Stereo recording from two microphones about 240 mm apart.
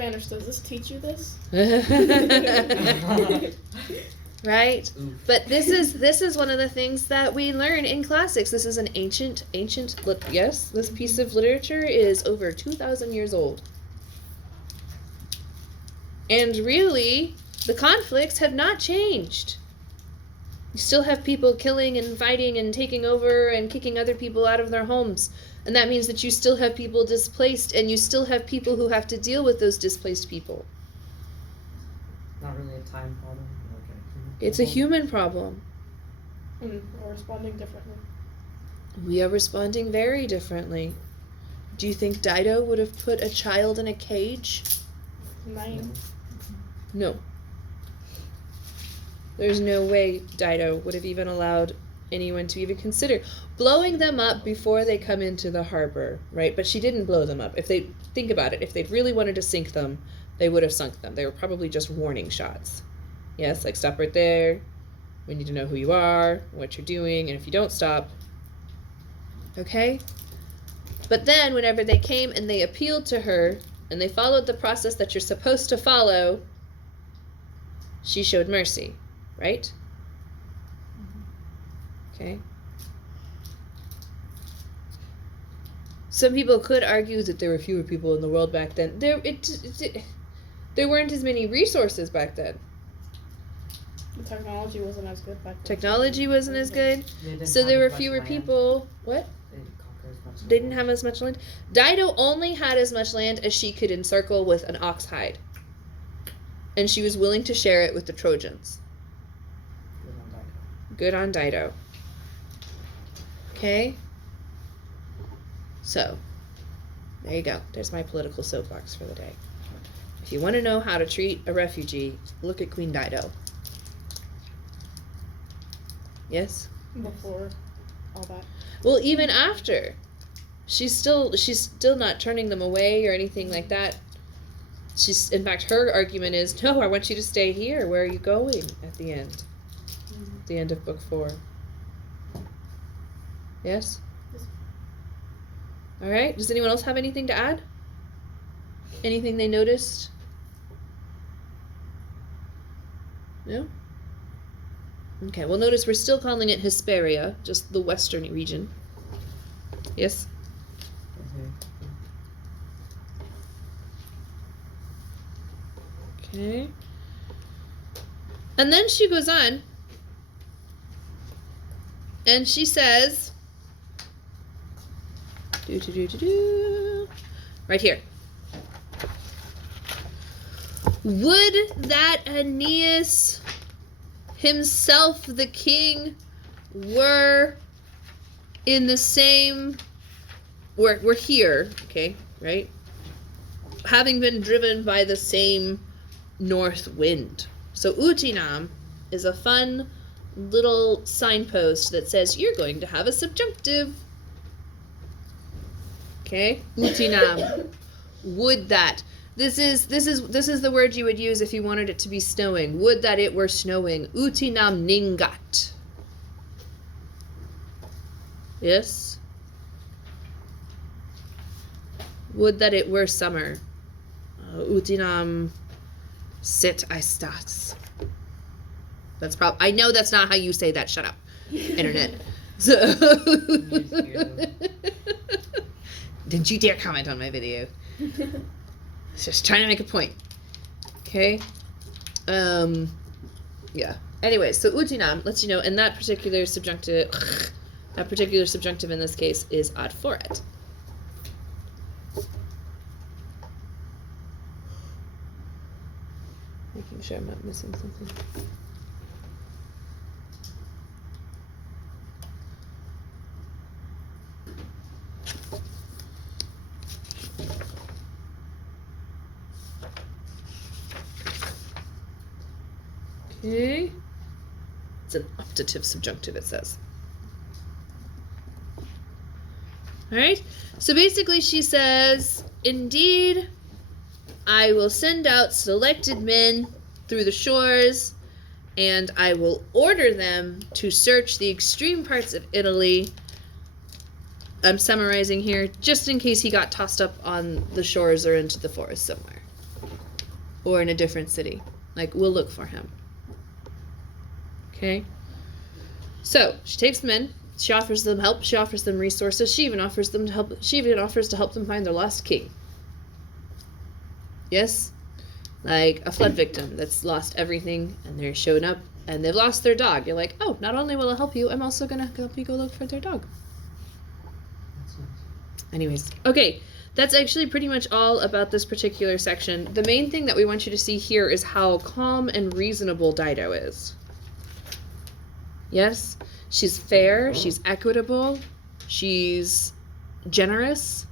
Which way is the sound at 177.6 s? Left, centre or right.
Left.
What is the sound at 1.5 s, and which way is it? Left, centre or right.
A woman's voice, left.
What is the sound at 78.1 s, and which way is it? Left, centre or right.
Speech, left.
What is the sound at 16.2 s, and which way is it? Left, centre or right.
A woman's voice, left.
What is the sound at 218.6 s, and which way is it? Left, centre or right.
Speech, left.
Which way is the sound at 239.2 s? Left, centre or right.
Left.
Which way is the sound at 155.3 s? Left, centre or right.
Left.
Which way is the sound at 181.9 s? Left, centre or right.
Left.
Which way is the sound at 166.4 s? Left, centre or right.
Left.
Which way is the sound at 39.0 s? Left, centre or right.
Left.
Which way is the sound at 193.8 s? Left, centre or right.
Left.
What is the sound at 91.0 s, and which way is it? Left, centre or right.
A woman's voice, left.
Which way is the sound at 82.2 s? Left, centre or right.
Left.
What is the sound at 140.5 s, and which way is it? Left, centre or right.
A woman's voice, left.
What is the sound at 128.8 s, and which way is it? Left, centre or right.
A woman's voice, left.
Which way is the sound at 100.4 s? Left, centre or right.
Left.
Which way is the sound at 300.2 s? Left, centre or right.
Left.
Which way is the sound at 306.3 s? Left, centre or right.
Left.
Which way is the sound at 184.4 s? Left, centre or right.
Left.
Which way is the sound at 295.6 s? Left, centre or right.
Left.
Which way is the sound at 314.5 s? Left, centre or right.
Left.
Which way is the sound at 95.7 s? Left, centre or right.
Left.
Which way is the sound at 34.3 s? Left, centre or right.
Left.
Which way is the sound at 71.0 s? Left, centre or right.
Left.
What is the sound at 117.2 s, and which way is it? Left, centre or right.
Speech, left.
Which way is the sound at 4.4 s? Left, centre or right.
Left.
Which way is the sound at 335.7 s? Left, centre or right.
Left.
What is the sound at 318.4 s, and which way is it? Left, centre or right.
Speech, left.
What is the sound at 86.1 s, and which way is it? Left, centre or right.
Speech, left.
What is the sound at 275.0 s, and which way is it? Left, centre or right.
Speech, left.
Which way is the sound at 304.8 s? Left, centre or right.
Left.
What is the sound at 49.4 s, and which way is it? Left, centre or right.
Speech, left.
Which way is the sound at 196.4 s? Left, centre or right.
Left.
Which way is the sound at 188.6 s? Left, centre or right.
Left.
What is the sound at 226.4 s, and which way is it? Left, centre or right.
Speech, left.